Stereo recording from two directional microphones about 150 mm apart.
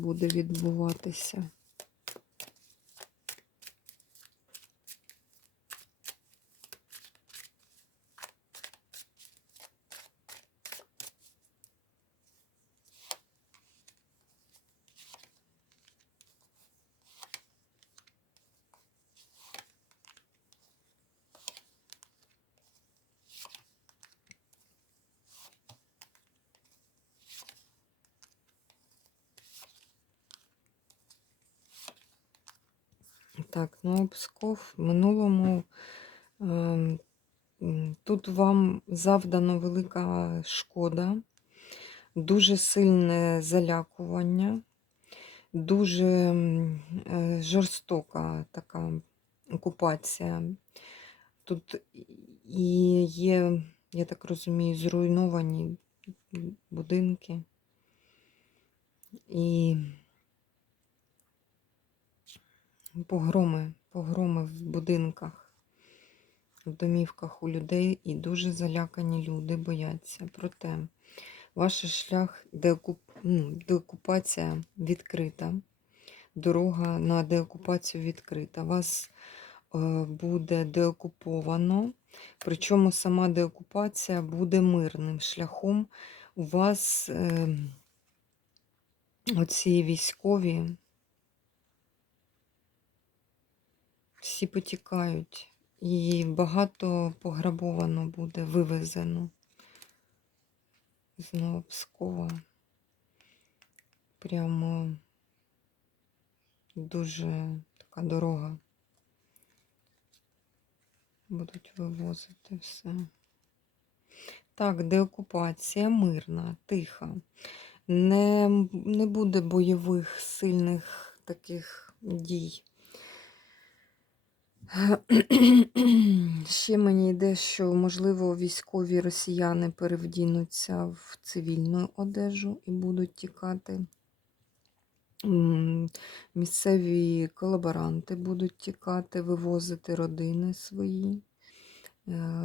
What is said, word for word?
буде відбуватися. Так, ну, Псков в минулому е, тут вам завдано велика шкода, дуже сильне залякування, дуже е, жорстока така окупація. Тут і є, я так розумію, зруйновані будинки. І погроми, погроми в будинках, в домівках у людей, і дуже залякані люди бояться. Проте ваш шлях, деокуп... ну, деокупація відкрита, дорога на деокупацію відкрита. Вас е, буде деокуповано, причому сама деокупація буде мирним шляхом. У вас е, оці військові всі потікають, і багато пограбовано буде, вивезено. Знову Пскова. Прямо дуже така дорога. Будуть вивозити все. Так, деокупація мирна, тиха. Не, не буде бойових, сильних таких дій. Ще мені йде, що, можливо, військові росіяни перевдінуться в цивільну одежу і будуть тікати. Місцеві колаборанти будуть тікати, вивозити родини свої.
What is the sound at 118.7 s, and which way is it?
Speech, 45° left (ahead or behind).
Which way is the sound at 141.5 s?
45° left (ahead or behind).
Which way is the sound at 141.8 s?
30° left (ahead or behind).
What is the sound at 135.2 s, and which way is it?
Speech, 40° left (ahead or behind).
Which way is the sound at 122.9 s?
25° left (ahead or behind).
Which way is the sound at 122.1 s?
45° left (ahead or behind).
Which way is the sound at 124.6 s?
25° left (ahead or behind).